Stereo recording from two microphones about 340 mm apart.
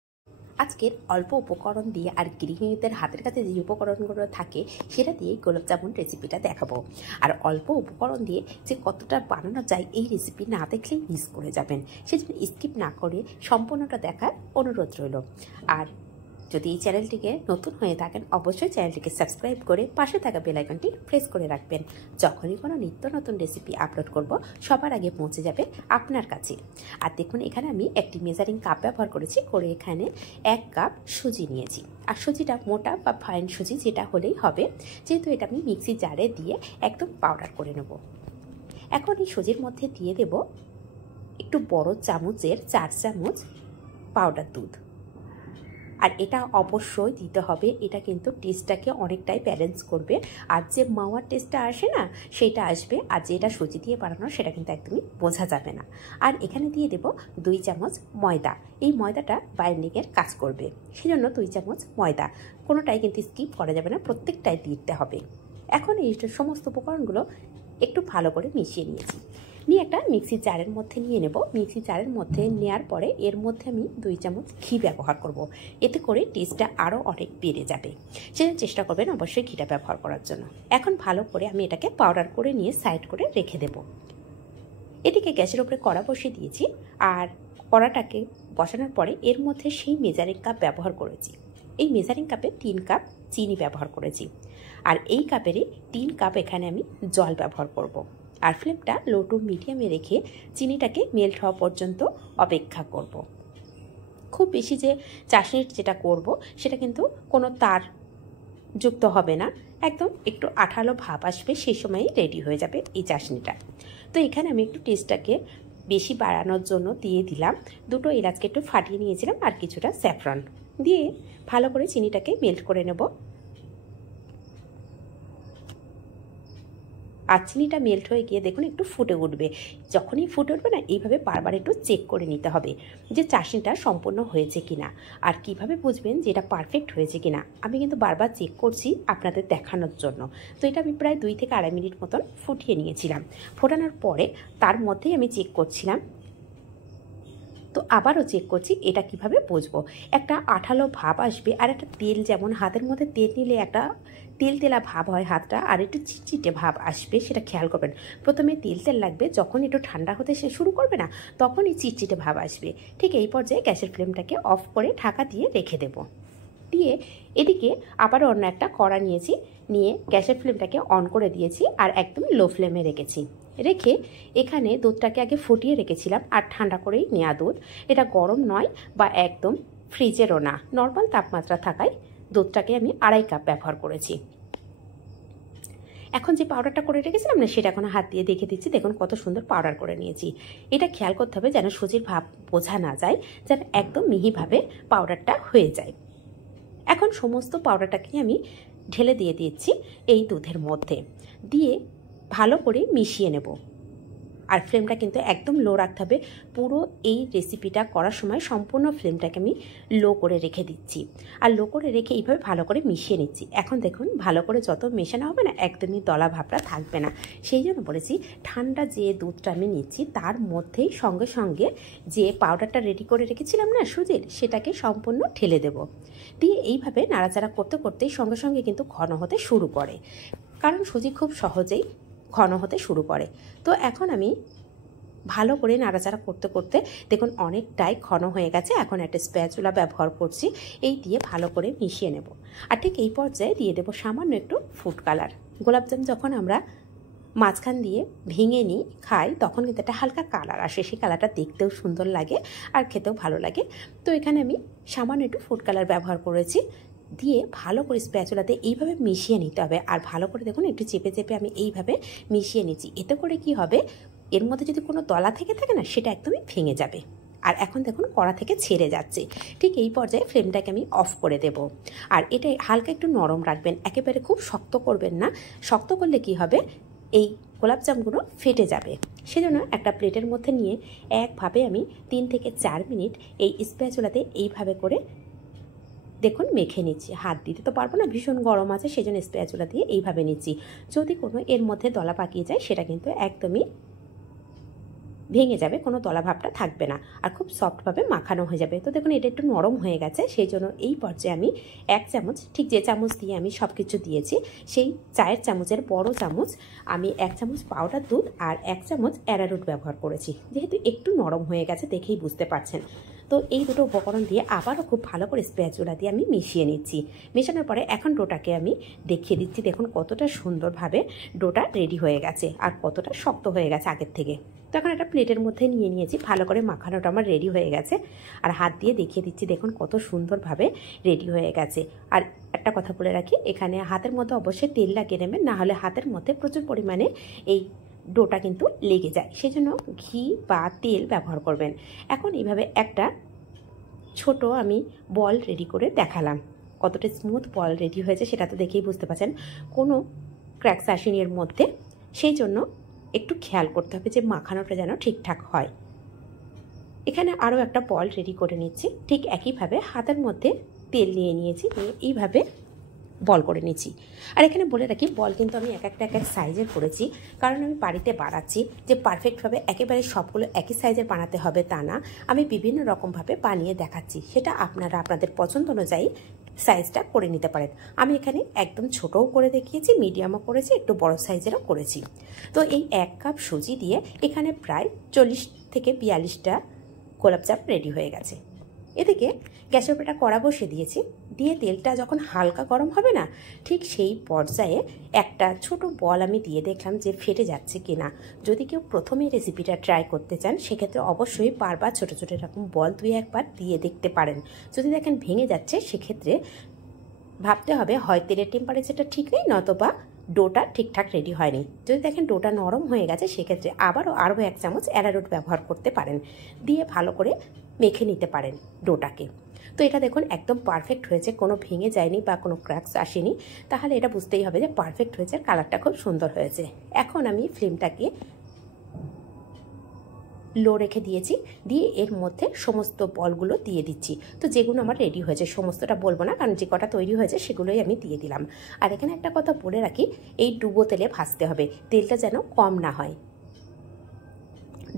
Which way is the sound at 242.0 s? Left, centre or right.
Centre.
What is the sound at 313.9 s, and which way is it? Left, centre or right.
Speech, centre.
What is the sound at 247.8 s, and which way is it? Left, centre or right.
A woman's voice, centre.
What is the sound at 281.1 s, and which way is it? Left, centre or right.
A woman's voice, centre.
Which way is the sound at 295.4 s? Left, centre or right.
Centre.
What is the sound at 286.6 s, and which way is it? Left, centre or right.
A woman's voice, centre.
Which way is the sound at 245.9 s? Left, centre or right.
Centre.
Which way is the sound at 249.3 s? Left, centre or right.
Centre.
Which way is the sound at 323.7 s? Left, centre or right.
Centre.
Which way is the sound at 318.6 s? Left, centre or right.
Centre.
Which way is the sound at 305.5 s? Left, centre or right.
Centre.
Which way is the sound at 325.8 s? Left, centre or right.
Centre.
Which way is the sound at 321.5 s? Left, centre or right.
Centre.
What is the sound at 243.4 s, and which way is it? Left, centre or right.
A woman's voice, centre.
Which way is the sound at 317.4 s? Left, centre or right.
Centre.